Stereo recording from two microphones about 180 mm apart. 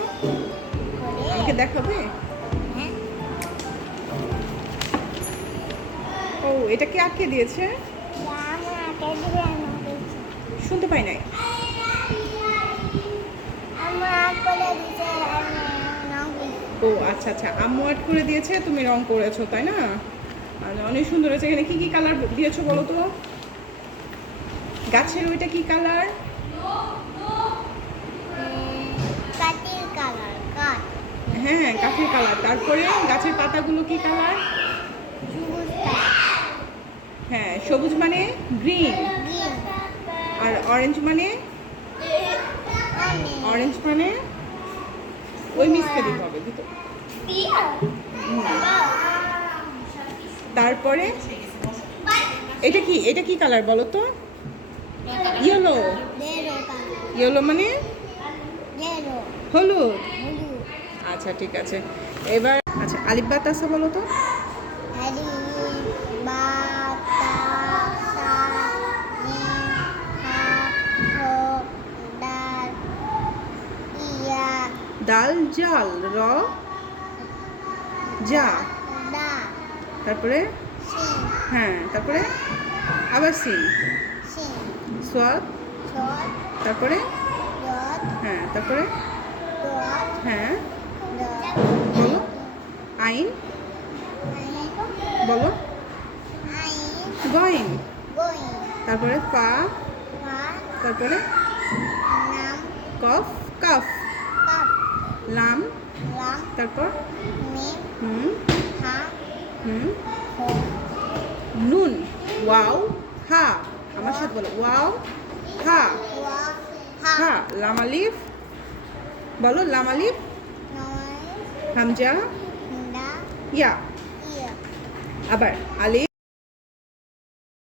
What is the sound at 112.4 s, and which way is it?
A woman's voice, 60° right (ahead or behind).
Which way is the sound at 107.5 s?
10° right (ahead or behind).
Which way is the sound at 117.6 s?
50° right (ahead or behind).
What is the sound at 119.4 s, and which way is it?
A woman's voice, 60° right (ahead or behind).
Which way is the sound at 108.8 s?
10° right (ahead or behind).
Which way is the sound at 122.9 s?
10° right (ahead or behind).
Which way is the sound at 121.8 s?
50° right (ahead or behind).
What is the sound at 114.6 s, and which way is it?
A woman's voice, 65° right (ahead or behind).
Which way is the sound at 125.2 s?
50° right (ahead or behind).